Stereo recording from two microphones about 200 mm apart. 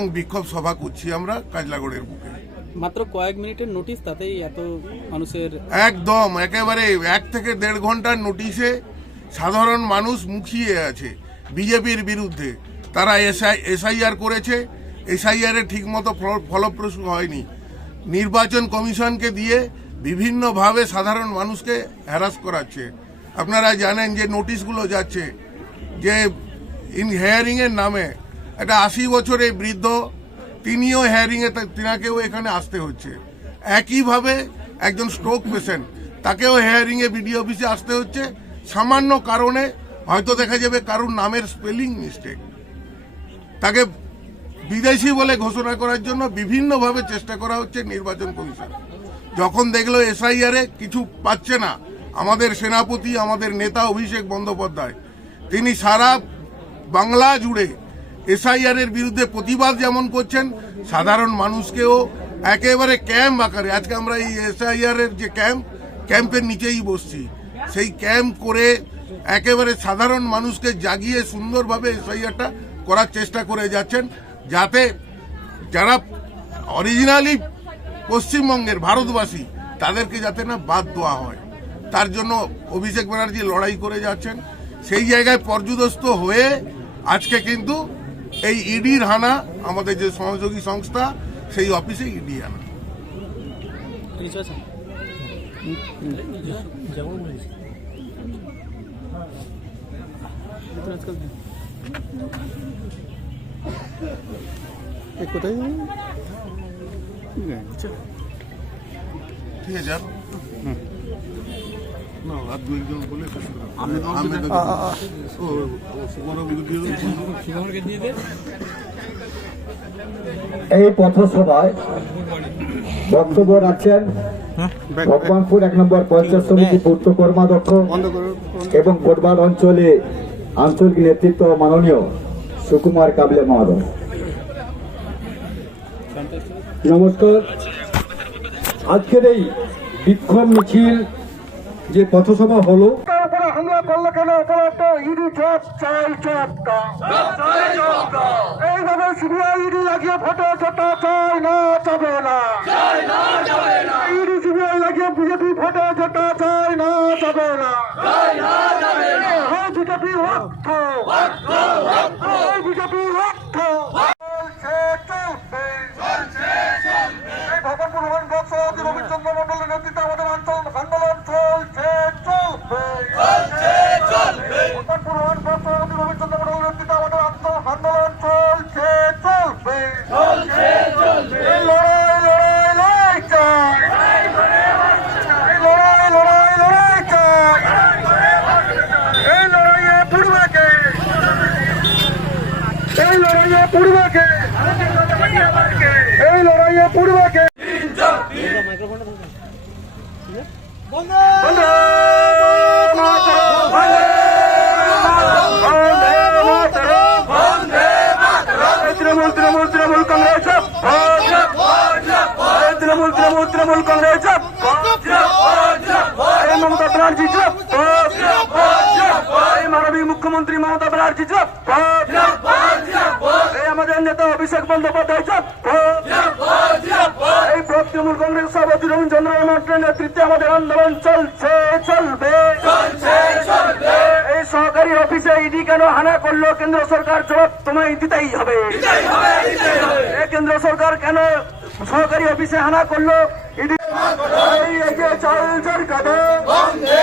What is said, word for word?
বিক্ষোভ সভা করছি আমরা কাজলাগড়ের বুকে। মাত্র কয়েক মিনিটের নোটিশ, তাতেই এত মানুষের একদম একেবারে এক থেকে দেড় ঘন্টার নোটিশে সাধারণ মানুষ মুখিয়ে আছে বিজেপির বিরুদ্ধে। তারা এসআইআর করেছে, এসআইআর এ ঠিক মতো ফলপ্রসূ হয়নি। নির্বাচন কমিশনকে দিয়ে বিভিন্নভাবে সাধারণ মানুষকে হ্যারাস করাচ্ছে। আপনারা জানেন যে নোটিশগুলো যাচ্ছে যে ইন হেয়ারিং এর নামে একটা আশি বছরের বৃদ্ধ, তিনিও হেয়ারিং এ, তিনাকেও এখানে আসতে হচ্ছে। একইভাবে একজন স্ট্রোক পেশেন্ট, তাকেও হেয়ারিং এ বিডিও অফিসে আসতে হচ্ছে সামান্য কারণে, হয়তো দেখা যাবে কারোর নামের স্পেলিং মিস্টেক। তাকে বিদেশি বলে ঘোষণা করার জন্য বিভিন্নভাবে চেষ্টা করা হচ্ছে নির্বাচন কমিশন। যখন দেখলো এসআইআর এ কিছু পাচ্ছে না, আমাদের সেনাপতি, আমাদের নেতা অভিষেক বন্দ্যোপাধ্যায়, তিনি সারা বাংলা জুড়ে এসআইআর এর বিরুদ্ধে প্রতিবাদ যেমন করছেন, সাধারণ মানুষকেও একেবারে ক্যাম্প আকারে, আজকে আমরা এই এসআইআর এর যে ক্যাম্প, ক্যাম্পের নিচেই বসছি, সেই ক্যাম্প করে একেবারে সাধারণ মানুষকে জাগিয়ে সুন্দরভাবে এসআইআরটা করার চেষ্টা করে যাচ্ছেন, যাতে যারা অরিজিনালি পশ্চিমবঙ্গের ভারতবাসী তাদেরকে যাতে না বাদ দেওয়া হয়। তার জন্য অভিষেক ব্যানার্জি লড়াই করে যাচ্ছেন। সেই জায়গায় পর্যুদস্ত হয়ে আজকে কিন্তু এই ইডির হানা, আমাদের যে সহযোগী সংস্থা সেই অফিসে ইডি হানা। কোথায় ঠিক আছে না আর দুই একজন বলে এই পথসভায় বক্তব্য রাখছেন ভগবানপুর এক নম্বর পঞ্চায়েত সমিতি পূর্ত কর্মাধ্যক্ষ এবং কোটবাড় অঞ্চলে আঞ্চলিক নেতৃত্ব মাননীয় সুকুমার কাবলে মহোদয়। নমস্কার। আজকের এই বিক্ষোভ মিছিল যে পথসভা হলো, হামলা করলো কেন? অপরাধ ইডি জব চাই, জব এইভাবে সিবিআই ইডি লাগিয়ে ভোটে যেতে চাই না, যাবে না। ইডি সিবিআই লাগিয়ে বিজেপি ভোটে যেতে চাই না, যাবে না। বিজেপি রক্ত, বিজেপি রক্ত ভগবানপুর ওয়ান বক্স রবীন্দ্র মন্ডলের নেতৃত্বে আমাদের আন্দোলন আন্দোলন চলছে, চলবে। ভগবানপুর ওয়ান বক্স রবীন্দ্র মন্ডলের নেতৃত্বে আমাদের আন্দোলন চলছে, চলবে। এই লড়াই লড়াই লড়াই চাই, এই লড়াই লড়াই লড়াই চাই, এই লড়াইয়ে পূর্বাকে, এই লড়াইয়ে পূর্বাকে, এই লড়াইয়ে পূর্বাকে তৃণমূল তৃণমূল তৃণমূল কংগ্রেস, তৃণমূল তৃণমূল তৃণমূল কংগ্রেস, মমতা ব্যানার্জি মাননীয় মুখ্যমন্ত্রী মমতা ব্যানার্জি, আমাদের নেতা অভিষেক বন্দ্যোপাধ্যায়, এই তৃণমূল কংগ্রেস সভাপতি রবীন্দ্র মন্ডলের নেতৃত্বে আমাদের আন্দোলন চলছে, চলবে। এই সহকারী অফিসে ইডি কেন হানা করলো? কেন্দ্র সরকার জবাব তোমায় দিতেই হবে। কেন্দ্র সরকার কেন সহকারী অফিসে হানা করলো? ইডি চাল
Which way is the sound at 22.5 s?
Centre (ahead or behind).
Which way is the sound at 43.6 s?
Centre (ahead or behind).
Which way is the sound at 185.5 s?
55° left (ahead or behind).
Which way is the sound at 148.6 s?
10° right (ahead or behind).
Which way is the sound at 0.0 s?
Centre (ahead or behind).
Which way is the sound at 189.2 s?
55° left (ahead or behind).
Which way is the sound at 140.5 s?
5° left (ahead or behind).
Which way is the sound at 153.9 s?
Centre (ahead or behind).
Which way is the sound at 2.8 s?
30° left (ahead or behind).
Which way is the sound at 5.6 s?
Centre (ahead or behind).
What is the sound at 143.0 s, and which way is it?
A man's voice, 10° right (ahead or behind).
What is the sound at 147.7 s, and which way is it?
Speech, 20° right (ahead or behind).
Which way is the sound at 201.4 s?
10° left (ahead or behind).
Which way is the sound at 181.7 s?
40° left (ahead or behind).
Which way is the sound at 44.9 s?
Centre (ahead or behind).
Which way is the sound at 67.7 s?
Centre (ahead or behind).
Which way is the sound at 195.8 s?
55° left (ahead or behind).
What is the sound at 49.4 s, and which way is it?
A man's voice, centre (ahead or behind).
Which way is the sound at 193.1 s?
65° left (ahead or behind).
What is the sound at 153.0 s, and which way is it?
Speech, 30° right (ahead or behind).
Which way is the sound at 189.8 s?
75° left (ahead or behind).